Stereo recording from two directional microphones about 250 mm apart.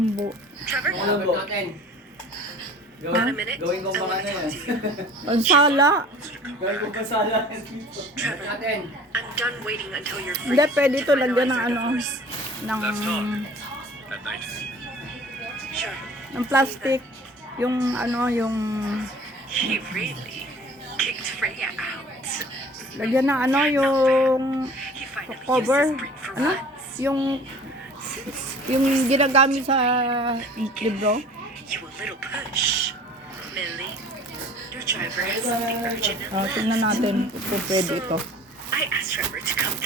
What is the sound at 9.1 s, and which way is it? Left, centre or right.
A woman's voice, centre.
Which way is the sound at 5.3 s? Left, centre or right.
Right.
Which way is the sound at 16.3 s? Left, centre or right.
Centre.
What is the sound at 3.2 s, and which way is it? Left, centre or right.
A woman's voice, centre.